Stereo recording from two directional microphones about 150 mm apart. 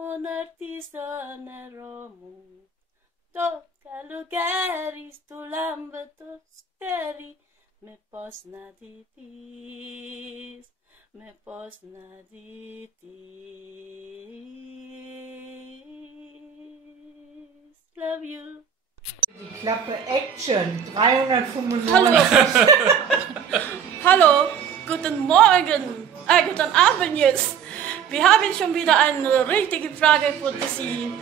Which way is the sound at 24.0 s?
10° left (ahead or behind).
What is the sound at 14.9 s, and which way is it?
Mantra, 10° right (ahead or behind).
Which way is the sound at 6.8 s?
15° right (ahead or behind).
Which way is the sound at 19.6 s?
30° right (ahead or behind).